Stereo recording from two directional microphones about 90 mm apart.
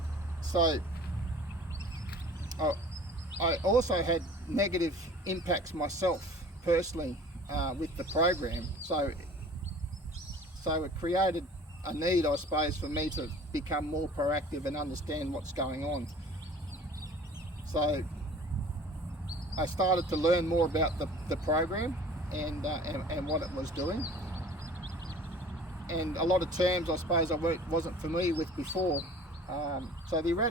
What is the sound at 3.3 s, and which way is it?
Speech, 40° right (ahead or behind).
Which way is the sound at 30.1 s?
40° right (ahead or behind).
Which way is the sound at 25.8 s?
40° right (ahead or behind).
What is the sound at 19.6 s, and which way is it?
Speech, 40° right (ahead or behind).